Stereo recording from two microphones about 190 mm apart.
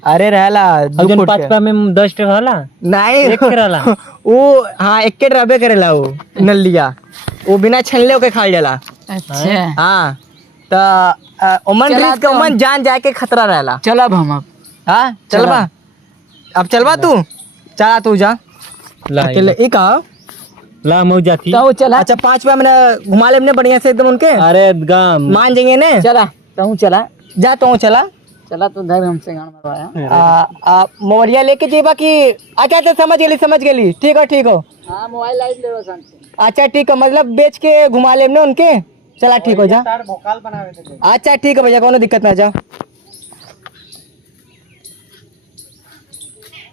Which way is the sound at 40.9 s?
45° right (ahead or behind).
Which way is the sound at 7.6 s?
25° left (ahead or behind).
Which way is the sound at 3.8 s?
20° left (ahead or behind).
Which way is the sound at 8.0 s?
35° left (ahead or behind).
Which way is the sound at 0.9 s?
25° left (ahead or behind).